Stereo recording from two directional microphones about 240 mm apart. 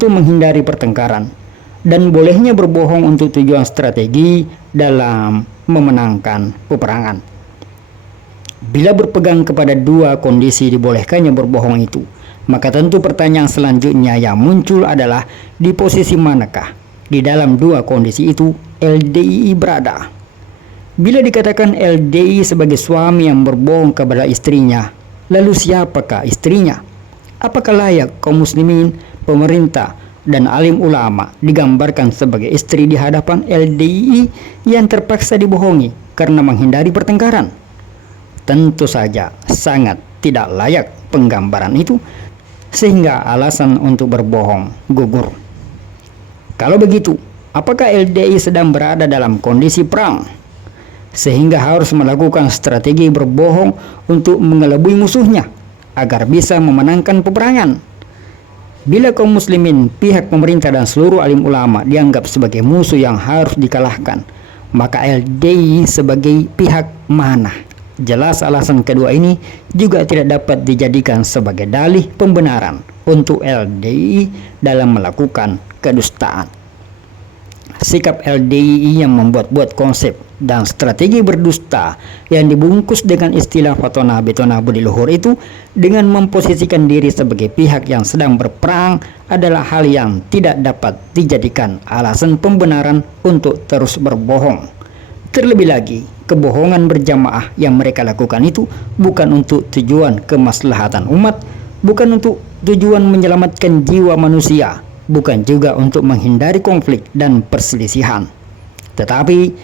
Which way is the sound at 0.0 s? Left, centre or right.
Right.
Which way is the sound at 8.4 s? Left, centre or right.
Right.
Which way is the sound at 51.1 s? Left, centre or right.
Right.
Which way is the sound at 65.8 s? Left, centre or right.
Right.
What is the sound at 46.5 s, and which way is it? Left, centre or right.
A man's voice, right.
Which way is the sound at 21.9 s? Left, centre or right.
Right.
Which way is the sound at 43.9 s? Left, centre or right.
Right.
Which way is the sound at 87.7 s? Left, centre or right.
Right.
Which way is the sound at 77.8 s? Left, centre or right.
Right.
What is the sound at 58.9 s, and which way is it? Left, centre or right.
Speech, right.